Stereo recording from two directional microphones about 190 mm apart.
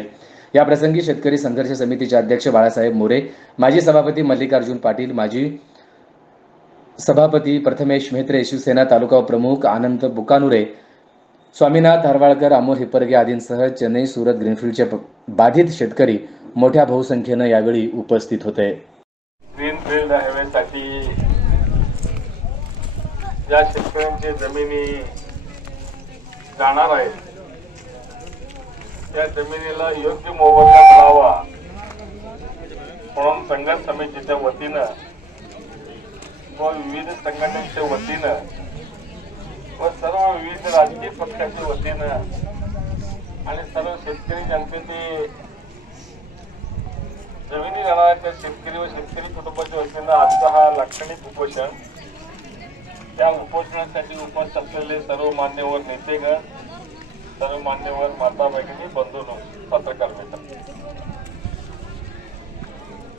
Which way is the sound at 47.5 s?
30° right (ahead or behind).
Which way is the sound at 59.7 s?
30° right (ahead or behind).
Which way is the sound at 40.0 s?
20° right (ahead or behind).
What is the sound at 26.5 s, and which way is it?
Speech, 20° right (ahead or behind).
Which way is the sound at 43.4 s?
25° right (ahead or behind).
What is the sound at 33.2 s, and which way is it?
Speech, 15° right (ahead or behind).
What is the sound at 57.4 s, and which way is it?
Speech, 35° right (ahead or behind).